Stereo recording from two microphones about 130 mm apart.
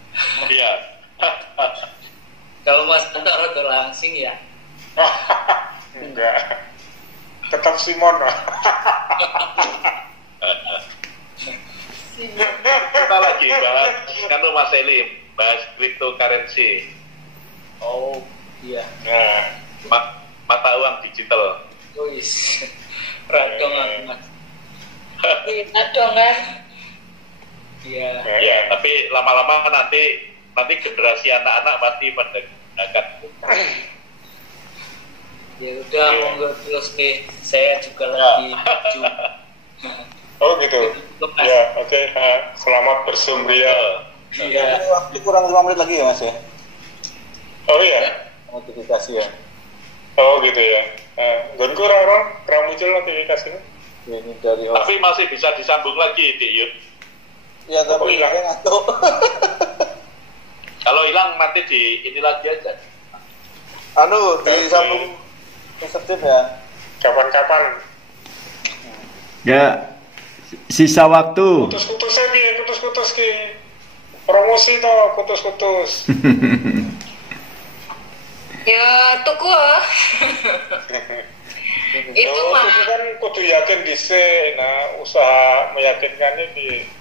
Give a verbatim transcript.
Iya. Kalau Mas Anto rada langsing ya. Enggak. Tetap Simon. Kita lagi bahas kan Mas Eli, bahas cryptocurrency. Oh, iya. Nah, mat, mata uang digital. Wis. Radong Mas. Radong kan? Iya. Iya, tapi lama-lama nanti nanti generasi anak-anak pasti mendengarkan. Ya udah, yeah. Monggo terus nih. Saya juga yeah. lagi maju. Oh gitu. Ya, oke. Okay. Selamat bersumria. Iya. Waktu kurang lima menit lagi ya Mas ya. Oh iya. Notifikasi ya. Oh gitu ya. Nah, gon kurang orang kurang muncul notifikasinya. Ini dari host. Tapi masih bisa disambung lagi di YouTube. Ya tapi hilang ngantuk. Kalau hilang nanti di ini lagi aja. Anu disambung positif ya. Kapan-kapan. Ya. Sisa waktu. Kutus-kutus ki, kutus-kutus ki. Promosi to, kutus-kutus. Ya tuku ah. Itu mah kan kudu yakin dhisik. Nah, usaha meyakinkannya di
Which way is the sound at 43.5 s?
40° left (ahead or behind).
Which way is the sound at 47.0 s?
40° left (ahead or behind).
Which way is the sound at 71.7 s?
45° left (ahead or behind).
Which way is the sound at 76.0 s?
Centre (ahead or behind).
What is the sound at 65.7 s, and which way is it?
Speech, 45° left (ahead or behind).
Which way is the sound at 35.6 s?
40° left (ahead or behind).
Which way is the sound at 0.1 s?
35° left (ahead or behind).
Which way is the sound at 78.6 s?
40° left (ahead or behind).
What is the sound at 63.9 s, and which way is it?
A man's voice, 45° left (ahead or behind).